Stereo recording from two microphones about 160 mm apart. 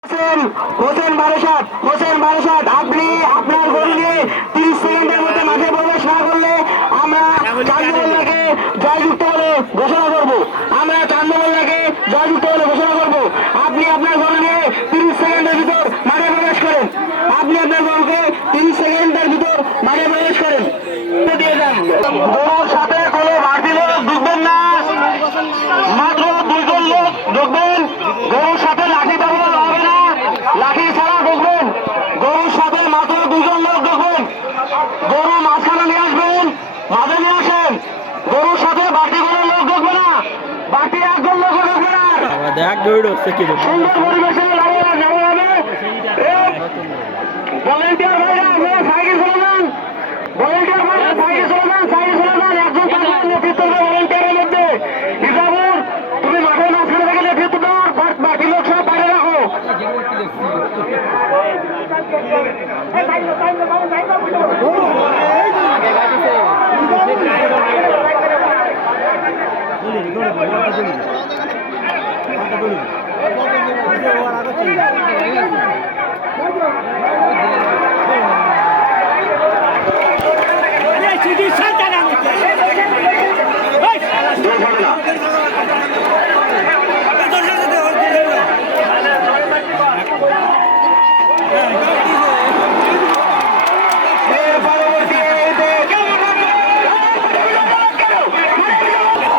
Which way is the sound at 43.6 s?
55° right (ahead or behind).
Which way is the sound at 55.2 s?
60° right (ahead or behind).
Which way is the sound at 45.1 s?
65° right (ahead or behind).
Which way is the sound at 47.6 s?
60° right (ahead or behind).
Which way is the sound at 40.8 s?
50° right (ahead or behind).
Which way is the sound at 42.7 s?
15° left (ahead or behind).